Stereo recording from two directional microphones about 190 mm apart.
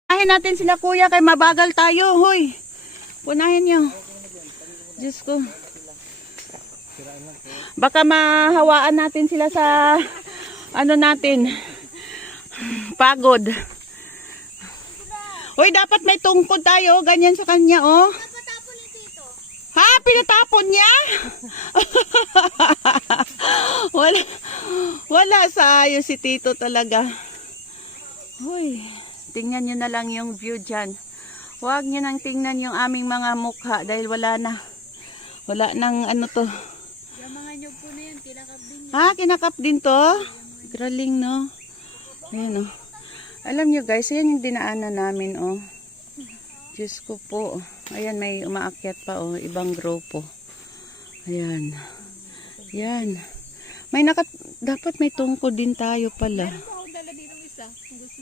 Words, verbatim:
Punahin natin sila kuya kay mabagal tayo. Hoy. Punahin nyo. Diyos ko. Baka mahawaan natin sila sa ano natin. Pagod. Hoy, dapat may tungkod tayo. Ganyan sa kanya, oh. Pinatapon niya dito. Ha? Pinatapon niya? wala, wala sa ayos si Tito talaga. Hoy. Tingnan nyo na lang yung view dyan. Huwag nyo nang tingnan yung aming mga mukha dahil wala na. Wala nang ano to. Yung mga nyug po na yan, kinakap din yan. Ha? Kinakap din to? Graling, no? Ayan, oh. Alam nyo guys, ayan yung dinaanan namin, oh. Diyos ko po. Ayan, may umaakyat pa, oh. Ibang grupo. Ayan. Ayan. May nakat... Dapat may tungkod din tayo pala.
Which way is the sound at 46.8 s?
15° left (ahead or behind).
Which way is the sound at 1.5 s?
25° left (ahead or behind).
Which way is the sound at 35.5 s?
35° left (ahead or behind).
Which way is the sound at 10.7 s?
5° right (ahead or behind).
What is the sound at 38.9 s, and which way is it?
Speech, 30° left (ahead or behind).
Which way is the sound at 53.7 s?
15° left (ahead or behind).